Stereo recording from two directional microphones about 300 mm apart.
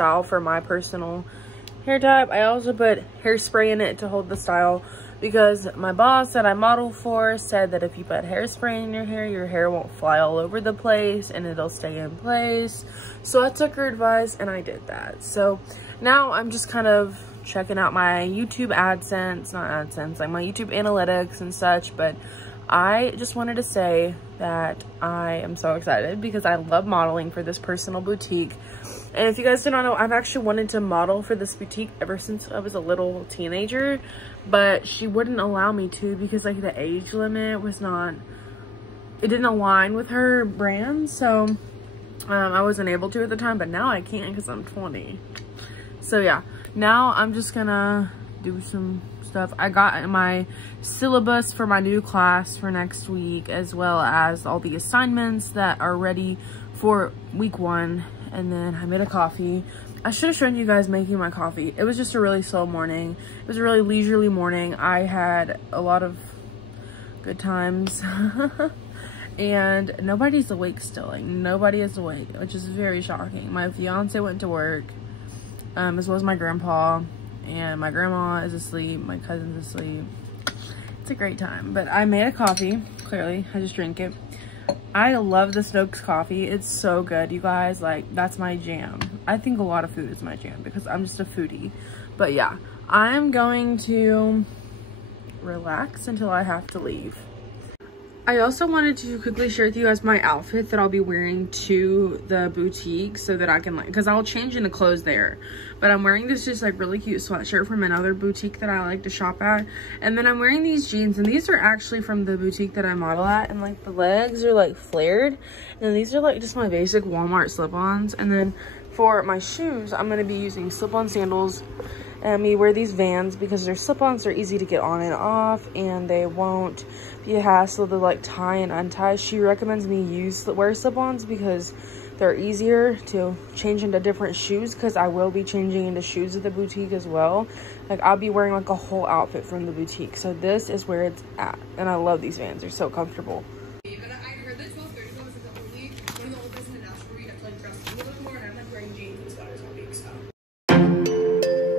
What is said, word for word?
style for my personal hair type. I also put hairspray in it to hold the style because my boss that I model for said that if you put hairspray in your hair, your hair won't fly all over the place and it'll stay in place. So I took her advice and I did that. So now I'm just kind of checking out my YouTube AdSense, not AdSense, like my YouTube analytics and such. But I just wanted to say that I am so excited because I love modeling for this personal boutique. And if you guys did not know, I've actually wanted to model for this boutique ever since I was a little teenager, but she wouldn't allow me to because like the age limit was not, it didn't align with her brand. So um, I wasn't able to at the time, but now I can because I'm twenty. So yeah, now I'm just gonna do some stuff. I got my syllabus for my new class for next week, as well as all the assignments that are ready for week one. And then I made a coffee. I should have shown you guys making my coffee. It was just a really slow morning. It was a really leisurely morning. I had a lot of good times. And nobody's awake still. Like, nobody is awake, which is very shocking. My fiance went to work, um, as well as my grandpa. And my grandma is asleep. My cousin's asleep. It's a great time. But I made a coffee, clearly. I just drink it. I love the Stokes coffee. It's so good, you guys. Like, that's my jam. I think a lot of food is my jam because I'm just a foodie. But yeah, I'm going to relax until I have to leave. I also wanted to quickly share with you guys my outfit that I'll be wearing to the boutique so that I can, like, because I'll change into clothes there. But I'm wearing this just like really cute sweatshirt from another boutique that I like to shop at. And then I'm wearing these jeans, and these are actually from the boutique that I model at. And like the legs are like flared. And these are like just my basic Walmart slip-ons. And then for my shoes, I'm going to be using slip-on sandals. And we wear these Vans because their slip-ons are easy to get on and off, and they won't be a hassle to like tie and untie. She recommends me use wear slip-ons because they're easier to change into different shoes, because I will be changing into shoes at the boutique as well. Like, I'll be wearing like a whole outfit from the boutique. So this is where it's at, and I love these Vans. They're so comfortable.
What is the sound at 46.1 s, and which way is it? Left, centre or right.
A woman's voice, centre.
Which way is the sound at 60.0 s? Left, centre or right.
Centre.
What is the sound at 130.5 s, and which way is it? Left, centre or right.
Speech, centre.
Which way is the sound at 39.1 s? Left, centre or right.
Centre.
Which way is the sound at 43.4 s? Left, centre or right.
Centre.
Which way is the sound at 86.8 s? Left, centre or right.
Centre.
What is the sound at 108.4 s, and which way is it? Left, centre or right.
A woman's voice, centre.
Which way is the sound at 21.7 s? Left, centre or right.
Centre.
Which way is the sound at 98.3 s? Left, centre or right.
Centre.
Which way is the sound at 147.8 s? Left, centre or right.
Centre.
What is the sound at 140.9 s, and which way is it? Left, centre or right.
Speech, centre.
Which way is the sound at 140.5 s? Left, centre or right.
Right.